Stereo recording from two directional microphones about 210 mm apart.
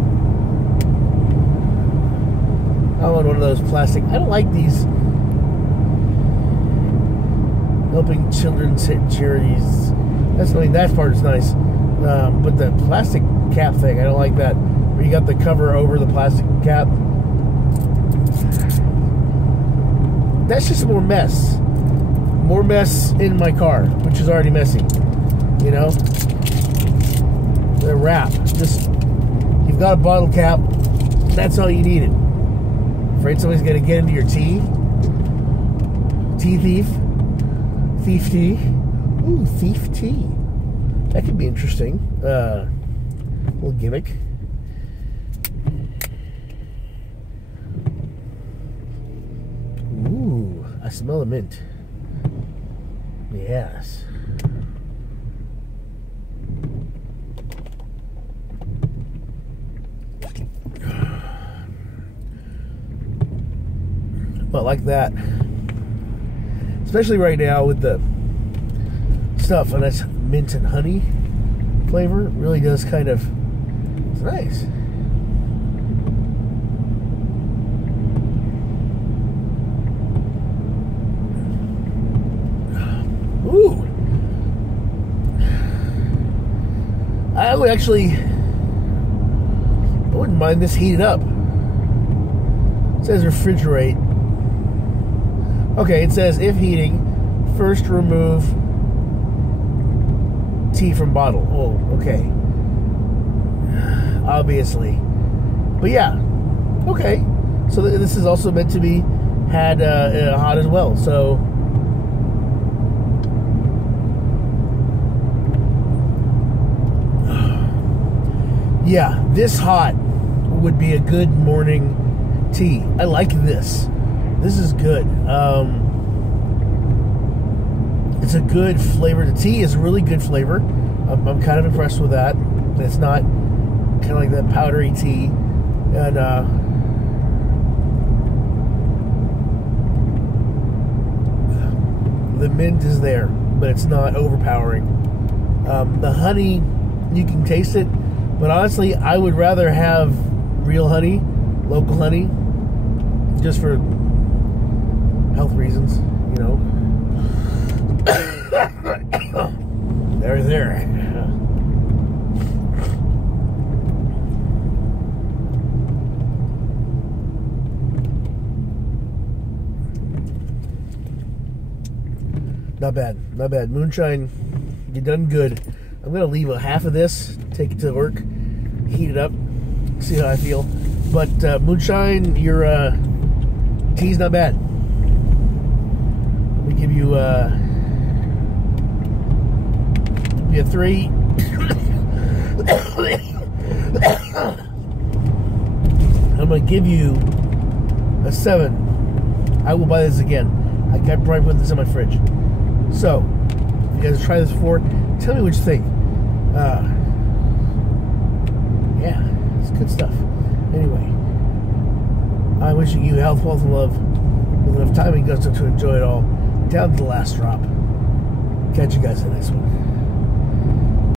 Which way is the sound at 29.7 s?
15° right (ahead or behind).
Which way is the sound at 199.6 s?
10° right (ahead or behind).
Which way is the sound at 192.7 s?
20° right (ahead or behind).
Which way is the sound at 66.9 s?
10° right (ahead or behind).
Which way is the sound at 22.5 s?
10° right (ahead or behind).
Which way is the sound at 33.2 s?
10° right (ahead or behind).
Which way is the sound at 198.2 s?
15° right (ahead or behind).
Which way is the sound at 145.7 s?
10° right (ahead or behind).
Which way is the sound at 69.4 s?
15° right (ahead or behind).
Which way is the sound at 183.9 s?
10° right (ahead or behind).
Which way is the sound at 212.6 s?
10° right (ahead or behind).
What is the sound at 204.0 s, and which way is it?
Speech, 10° right (ahead or behind).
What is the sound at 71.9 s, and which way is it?
Speech, 15° right (ahead or behind).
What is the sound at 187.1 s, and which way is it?
Speech, 15° right (ahead or behind).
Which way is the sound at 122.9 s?
10° right (ahead or behind).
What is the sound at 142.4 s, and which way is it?
Speech, 10° right (ahead or behind).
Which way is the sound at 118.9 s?
10° right (ahead or behind).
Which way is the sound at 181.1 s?
10° right (ahead or behind).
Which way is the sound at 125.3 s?
10° right (ahead or behind).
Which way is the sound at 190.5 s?
10° right (ahead or behind).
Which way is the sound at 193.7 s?
10° right (ahead or behind).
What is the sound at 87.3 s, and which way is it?
Speech, 15° right (ahead or behind).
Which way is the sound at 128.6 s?
15° right (ahead or behind).